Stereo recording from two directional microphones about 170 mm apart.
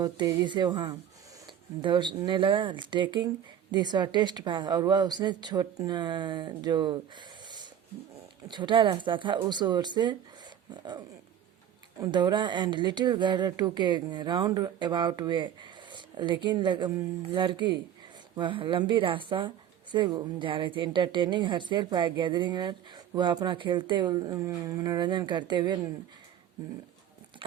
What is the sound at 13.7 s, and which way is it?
Speech, 25° right (ahead or behind).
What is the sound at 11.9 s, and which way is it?
A woman's voice, 25° right (ahead or behind).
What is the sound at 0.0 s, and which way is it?
A woman's voice, 25° right (ahead or behind).